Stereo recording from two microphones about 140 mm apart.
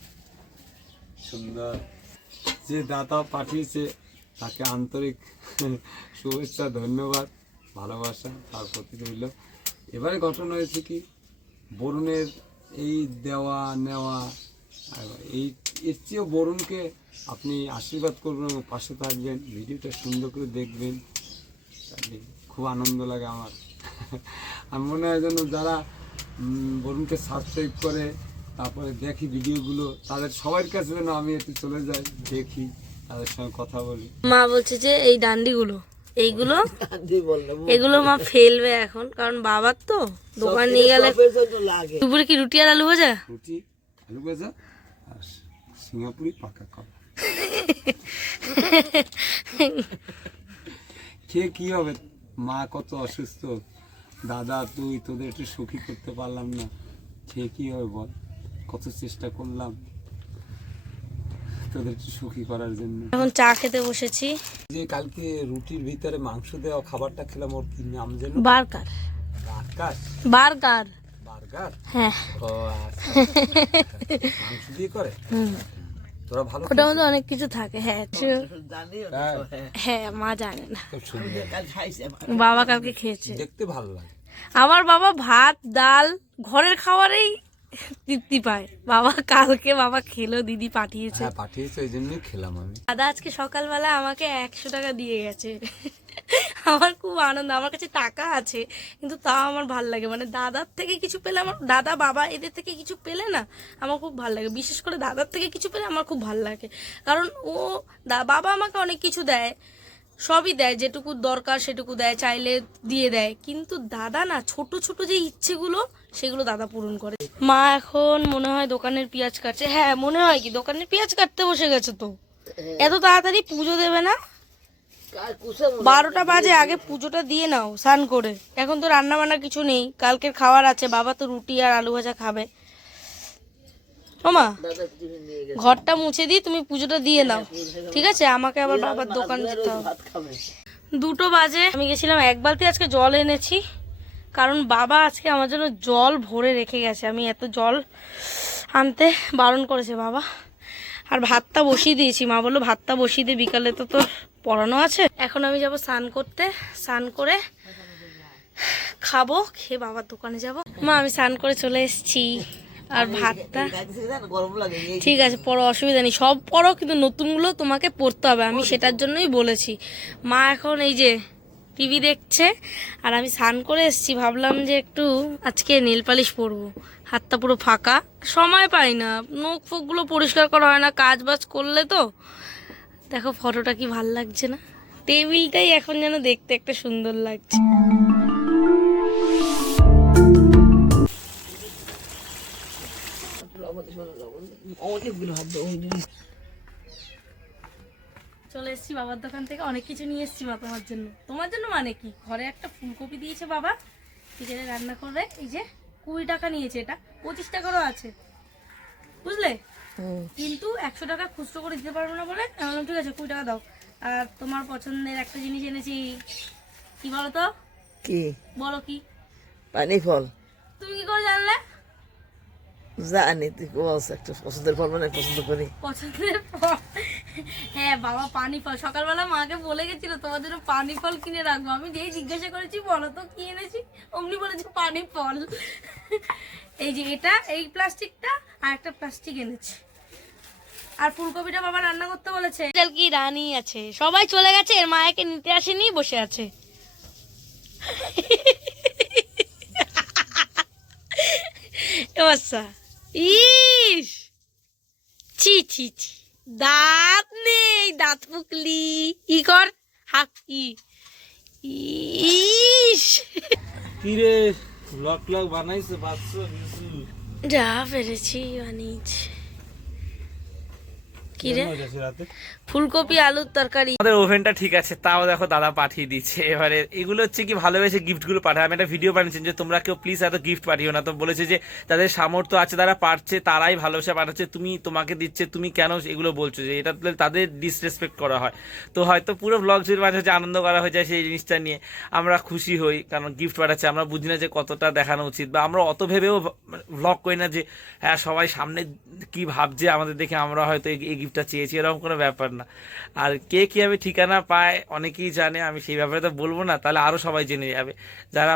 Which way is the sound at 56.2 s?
30° right (ahead or behind).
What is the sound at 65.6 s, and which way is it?
Speech, 5° left (ahead or behind).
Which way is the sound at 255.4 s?
10° right (ahead or behind).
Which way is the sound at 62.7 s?
5° right (ahead or behind).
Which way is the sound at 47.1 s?
5° right (ahead or behind).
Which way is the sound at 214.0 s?
5° right (ahead or behind).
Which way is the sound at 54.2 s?
25° right (ahead or behind).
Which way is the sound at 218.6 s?
Centre (ahead or behind).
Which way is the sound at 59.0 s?
35° right (ahead or behind).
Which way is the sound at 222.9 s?
20° right (ahead or behind).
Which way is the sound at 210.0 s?
25° right (ahead or behind).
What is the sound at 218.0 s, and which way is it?
Speech, 20° right (ahead or behind).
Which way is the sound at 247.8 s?
10° right (ahead or behind).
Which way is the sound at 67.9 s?
20° left (ahead or behind).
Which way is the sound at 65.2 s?
30° left (ahead or behind).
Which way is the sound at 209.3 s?
5° right (ahead or behind).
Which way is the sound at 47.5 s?
10° right (ahead or behind).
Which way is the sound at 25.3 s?
30° right (ahead or behind).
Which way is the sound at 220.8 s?
5° right (ahead or behind).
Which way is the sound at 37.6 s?
15° right (ahead or behind).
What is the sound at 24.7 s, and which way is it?
Speech, 10° right (ahead or behind).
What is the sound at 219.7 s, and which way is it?
Speech, 20° right (ahead or behind).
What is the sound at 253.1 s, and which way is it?
A child's voice, 5° right (ahead or behind).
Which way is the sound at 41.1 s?
60° left (ahead or behind).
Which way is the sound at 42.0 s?
5° right (ahead or behind).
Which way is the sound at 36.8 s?
65° left (ahead or behind).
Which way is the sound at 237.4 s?
Centre (ahead or behind).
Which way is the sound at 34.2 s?
30° right (ahead or behind).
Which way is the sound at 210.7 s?
5° right (ahead or behind).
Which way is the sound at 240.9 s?
10° right (ahead or behind).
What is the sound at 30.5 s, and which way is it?
Speech, 15° right (ahead or behind).